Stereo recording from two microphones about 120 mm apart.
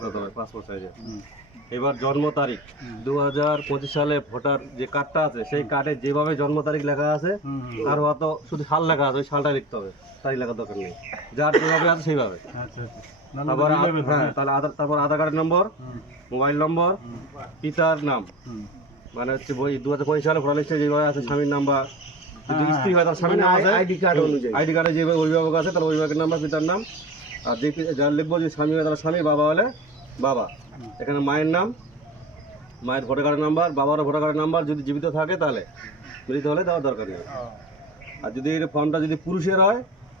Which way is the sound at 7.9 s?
40° left (ahead or behind).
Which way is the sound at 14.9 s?
45° left (ahead or behind).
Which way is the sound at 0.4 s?
35° left (ahead or behind).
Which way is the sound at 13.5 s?
40° left (ahead or behind).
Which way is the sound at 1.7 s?
40° left (ahead or behind).